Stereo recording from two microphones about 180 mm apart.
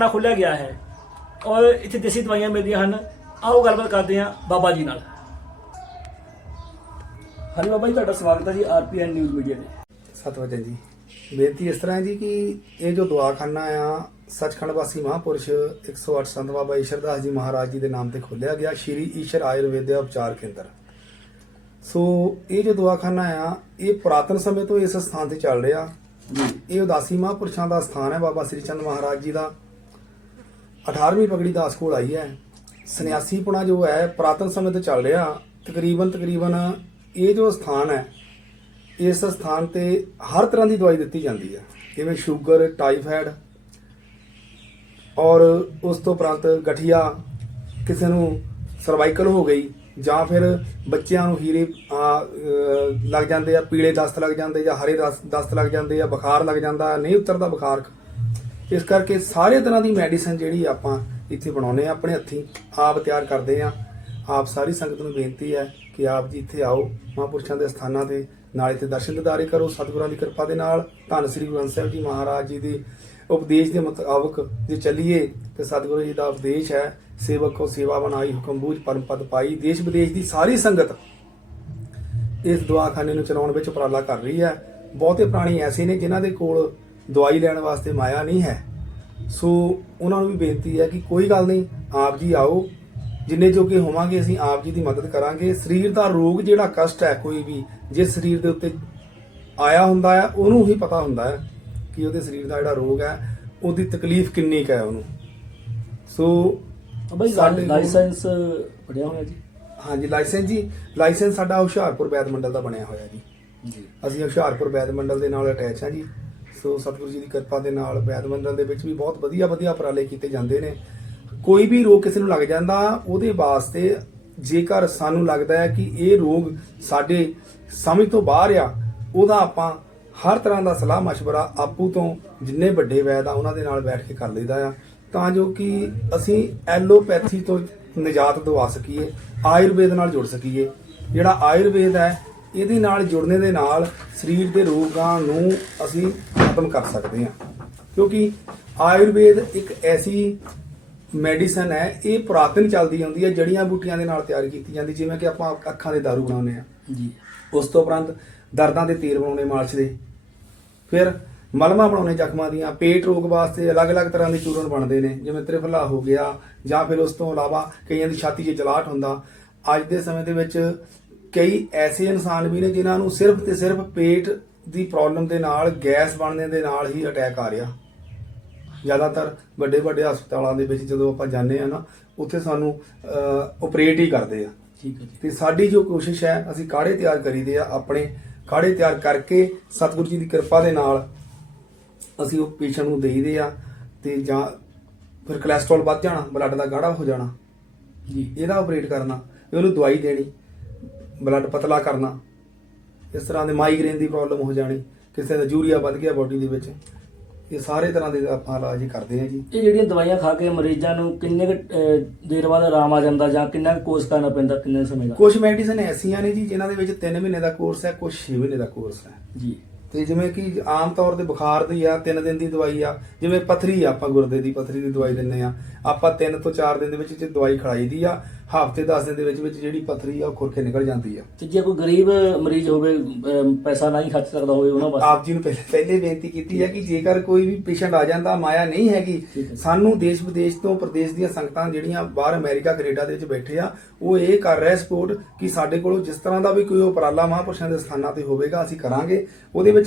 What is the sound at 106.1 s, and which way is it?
A man's voice, 10° right (ahead or behind).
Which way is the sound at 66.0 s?
10° right (ahead or behind).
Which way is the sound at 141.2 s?
10° right (ahead or behind).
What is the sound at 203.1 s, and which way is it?
Speech, 10° right (ahead or behind).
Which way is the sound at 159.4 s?
10° right (ahead or behind).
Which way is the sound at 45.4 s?
10° right (ahead or behind).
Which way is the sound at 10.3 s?
5° right (ahead or behind).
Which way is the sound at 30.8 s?
15° right (ahead or behind).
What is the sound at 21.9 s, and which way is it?
A man's voice, 15° right (ahead or behind).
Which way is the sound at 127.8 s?
10° right (ahead or behind).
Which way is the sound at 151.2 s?
10° right (ahead or behind).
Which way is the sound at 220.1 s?
10° right (ahead or behind).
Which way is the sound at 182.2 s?
5° right (ahead or behind).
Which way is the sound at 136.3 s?
10° right (ahead or behind).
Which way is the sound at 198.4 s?
10° right (ahead or behind).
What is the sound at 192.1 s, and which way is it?
Speech, 10° right (ahead or behind).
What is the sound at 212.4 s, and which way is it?
A man's voice, 20° left (ahead or behind).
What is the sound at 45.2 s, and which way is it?
Speech, 10° right (ahead or behind).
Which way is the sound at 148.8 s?
10° right (ahead or behind).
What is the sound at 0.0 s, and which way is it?
A man's voice, 5° left (ahead or behind).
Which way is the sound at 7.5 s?
20° left (ahead or behind).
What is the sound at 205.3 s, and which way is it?
Speech, 10° right (ahead or behind).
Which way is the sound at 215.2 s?
10° right (ahead or behind).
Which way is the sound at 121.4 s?
10° right (ahead or behind).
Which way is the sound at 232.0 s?
20° left (ahead or behind).